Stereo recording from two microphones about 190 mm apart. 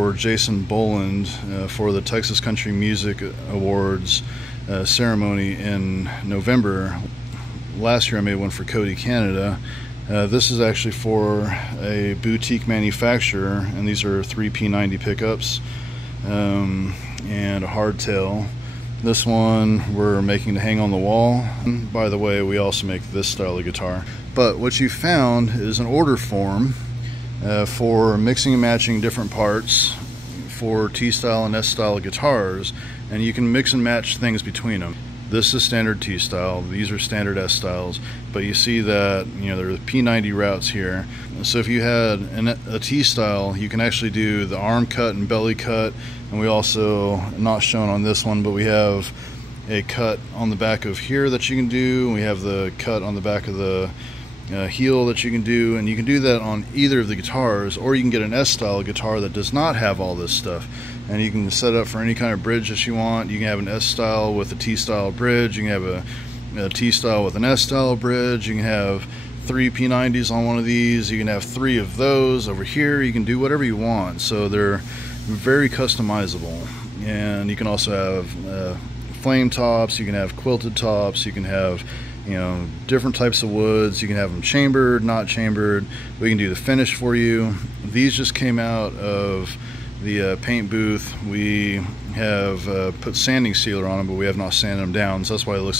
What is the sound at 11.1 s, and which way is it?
Speech, 10° left (ahead or behind).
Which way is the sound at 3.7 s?
10° left (ahead or behind).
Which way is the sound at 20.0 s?
10° left (ahead or behind).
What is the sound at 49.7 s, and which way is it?
Speech, 5° right (ahead or behind).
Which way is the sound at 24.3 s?
15° right (ahead or behind).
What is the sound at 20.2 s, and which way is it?
Speech, 5° right (ahead or behind).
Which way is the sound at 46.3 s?
10° right (ahead or behind).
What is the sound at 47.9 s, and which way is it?
Speech, 20° right (ahead or behind).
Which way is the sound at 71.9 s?
Centre (ahead or behind).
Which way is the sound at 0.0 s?
Centre (ahead or behind).